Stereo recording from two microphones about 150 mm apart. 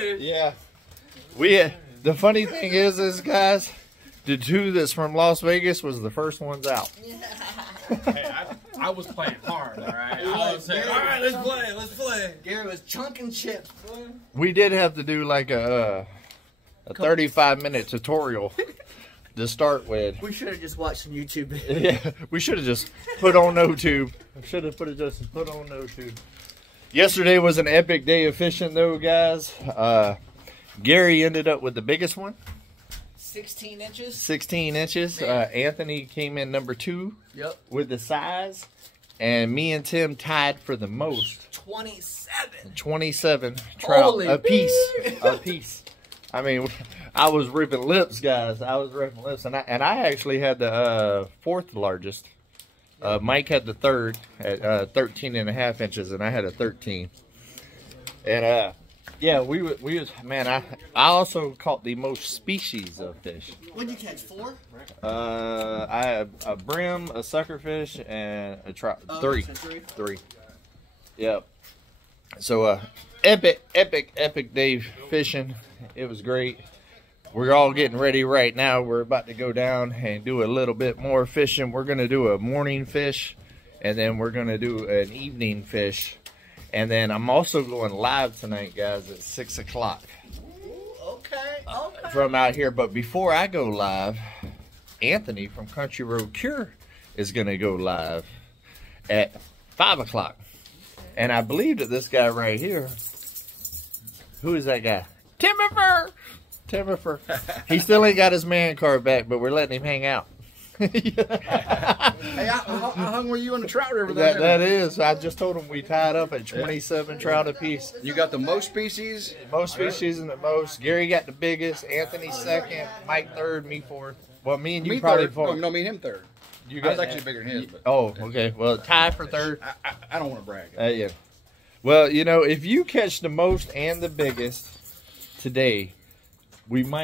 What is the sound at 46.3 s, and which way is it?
Speech, 5° right (ahead or behind).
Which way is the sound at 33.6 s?
50° right (ahead or behind).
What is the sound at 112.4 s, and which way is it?
Speech, 20° right (ahead or behind).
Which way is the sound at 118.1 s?
20° right (ahead or behind).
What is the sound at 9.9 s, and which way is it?
A man's voice, 35° right (ahead or behind).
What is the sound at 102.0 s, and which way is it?
Speech, 15° left (ahead or behind).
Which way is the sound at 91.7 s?
Centre (ahead or behind).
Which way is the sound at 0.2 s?
35° left (ahead or behind).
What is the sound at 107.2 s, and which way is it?
Speech, centre (ahead or behind).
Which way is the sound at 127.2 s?
35° right (ahead or behind).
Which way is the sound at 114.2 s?
10° left (ahead or behind).